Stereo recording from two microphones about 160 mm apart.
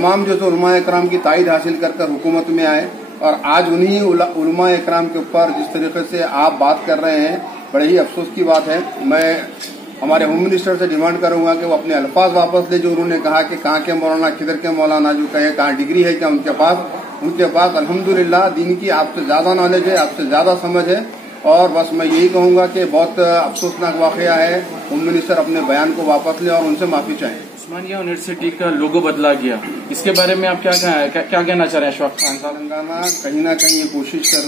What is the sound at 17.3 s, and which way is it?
A man's voice, 15° right (ahead or behind).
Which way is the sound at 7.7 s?
15° right (ahead or behind).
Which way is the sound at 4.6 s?
15° right (ahead or behind).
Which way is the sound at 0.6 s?
15° right (ahead or behind).